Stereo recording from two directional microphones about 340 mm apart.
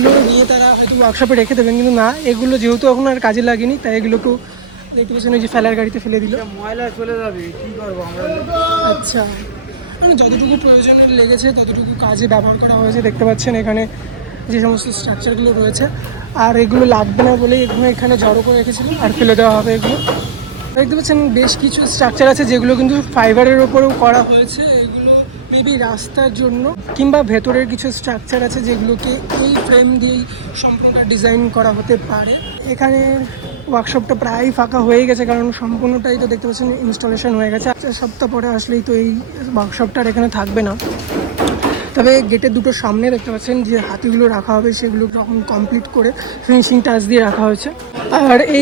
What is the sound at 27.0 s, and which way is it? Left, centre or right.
Speech, centre.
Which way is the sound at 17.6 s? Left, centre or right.
Right.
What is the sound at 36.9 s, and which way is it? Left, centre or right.
Speech, centre.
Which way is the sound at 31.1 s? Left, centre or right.
Centre.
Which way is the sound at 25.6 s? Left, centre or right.
Centre.